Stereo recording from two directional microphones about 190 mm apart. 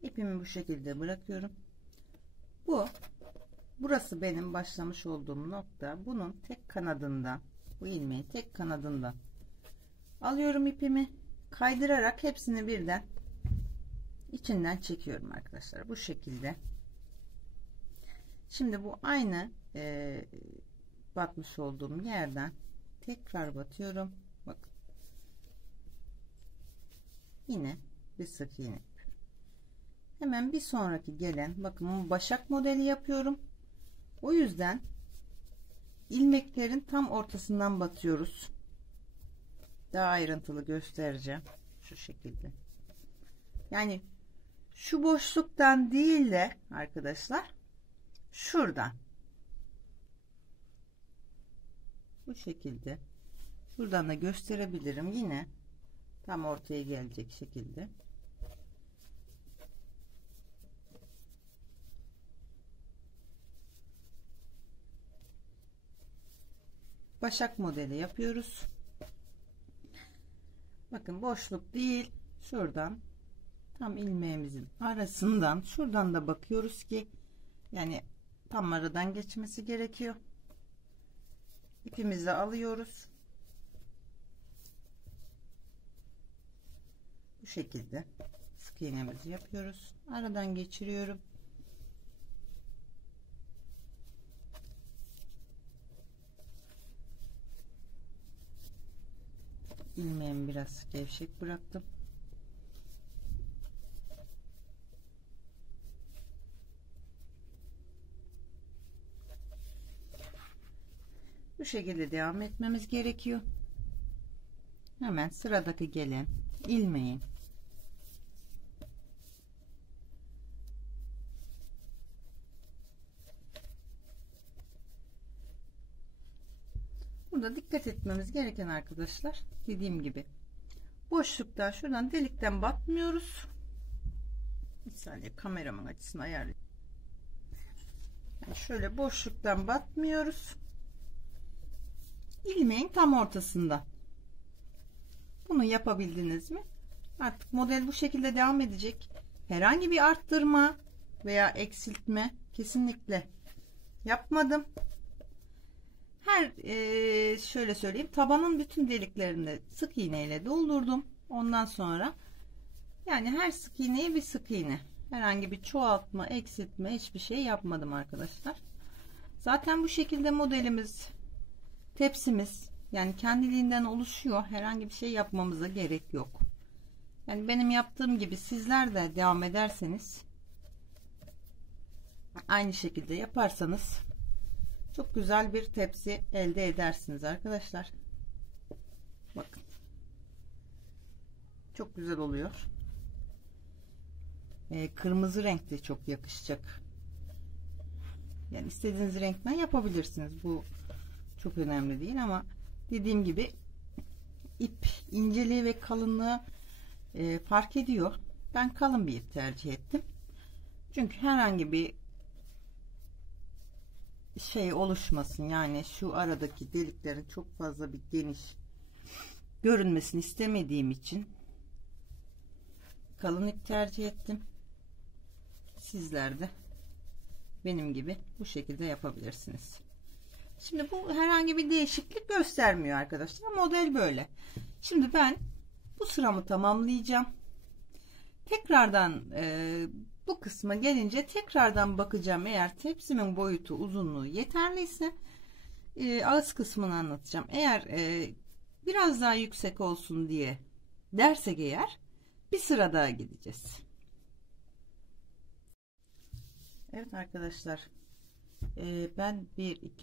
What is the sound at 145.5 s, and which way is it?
Speech, 40° right (ahead or behind).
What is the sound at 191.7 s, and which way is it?
Speech, 15° right (ahead or behind).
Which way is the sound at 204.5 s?
30° right (ahead or behind).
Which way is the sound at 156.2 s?
25° right (ahead or behind).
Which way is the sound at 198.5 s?
35° right (ahead or behind).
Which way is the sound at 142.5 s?
30° right (ahead or behind).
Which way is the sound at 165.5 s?
35° right (ahead or behind).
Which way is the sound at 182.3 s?
25° right (ahead or behind).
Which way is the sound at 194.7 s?
35° right (ahead or behind).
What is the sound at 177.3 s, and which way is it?
A woman's voice, 30° right (ahead or behind).